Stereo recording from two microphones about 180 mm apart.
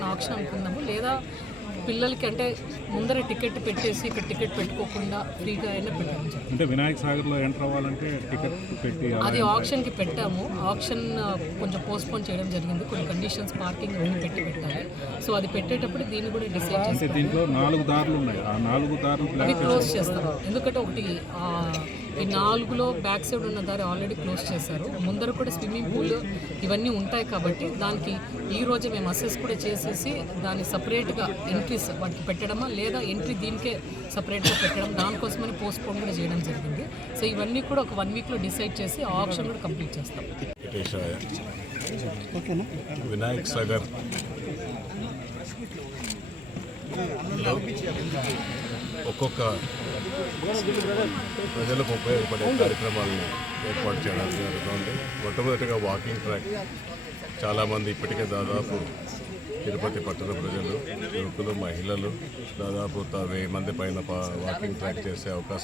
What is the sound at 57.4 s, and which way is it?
Speech, centre (ahead or behind).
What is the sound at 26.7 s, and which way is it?
Speech, 30° right (ahead or behind).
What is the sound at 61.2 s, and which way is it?
Speech, centre (ahead or behind).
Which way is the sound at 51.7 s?
Centre (ahead or behind).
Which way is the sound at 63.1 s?
Centre (ahead or behind).